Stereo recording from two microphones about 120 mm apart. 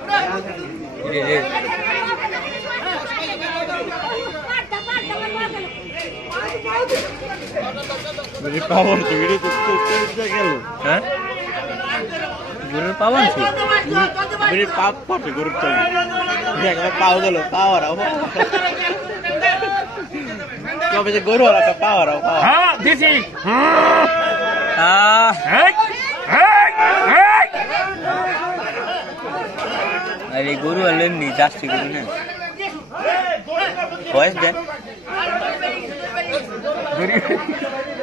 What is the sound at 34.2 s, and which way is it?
Speech, 30° left (ahead or behind).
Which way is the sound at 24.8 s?
20° left (ahead or behind).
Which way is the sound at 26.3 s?
20° right (ahead or behind).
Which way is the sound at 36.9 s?
20° right (ahead or behind).